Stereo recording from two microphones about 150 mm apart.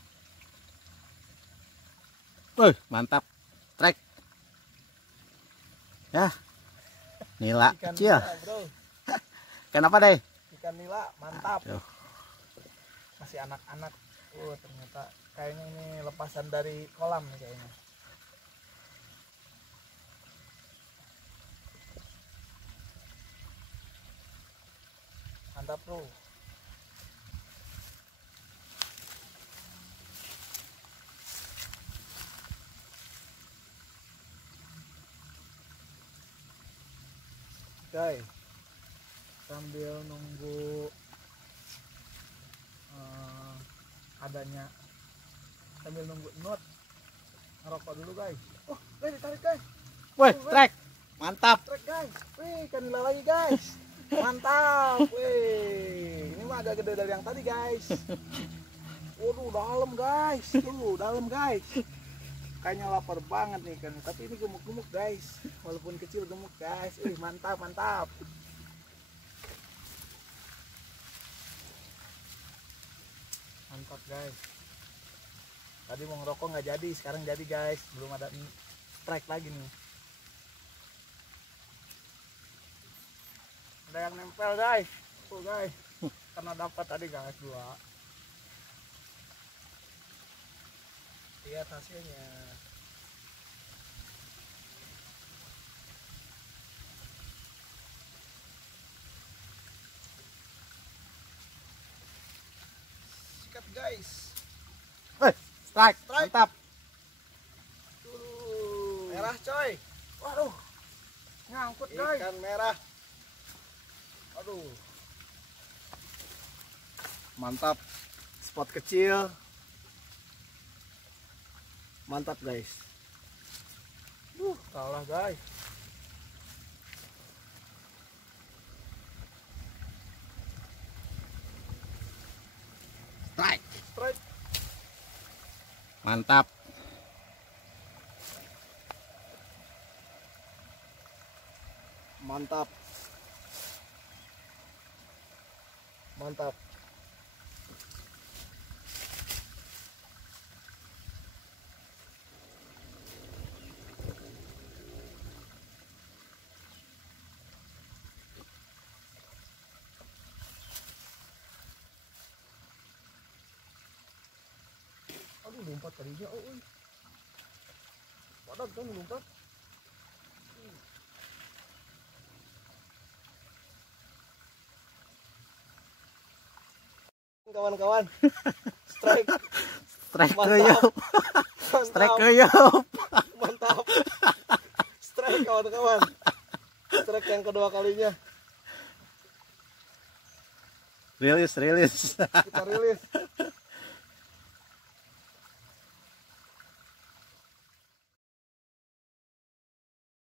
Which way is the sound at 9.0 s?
25° left (ahead or behind).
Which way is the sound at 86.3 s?
15° left (ahead or behind).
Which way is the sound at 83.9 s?
15° left (ahead or behind).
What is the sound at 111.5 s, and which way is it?
Speech, 15° left (ahead or behind).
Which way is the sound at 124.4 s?
15° left (ahead or behind).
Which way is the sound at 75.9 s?
15° left (ahead or behind).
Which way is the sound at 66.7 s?
20° right (ahead or behind).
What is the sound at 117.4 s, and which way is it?
Speech, 10° left (ahead or behind).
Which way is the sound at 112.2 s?
5° left (ahead or behind).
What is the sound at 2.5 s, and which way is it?
Speech, 40° left (ahead or behind).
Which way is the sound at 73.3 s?
15° left (ahead or behind).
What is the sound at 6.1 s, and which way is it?
Speech, 30° left (ahead or behind).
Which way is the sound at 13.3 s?
15° right (ahead or behind).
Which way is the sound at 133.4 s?
75° left (ahead or behind).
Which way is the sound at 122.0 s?
10° left (ahead or behind).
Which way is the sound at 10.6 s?
20° right (ahead or behind).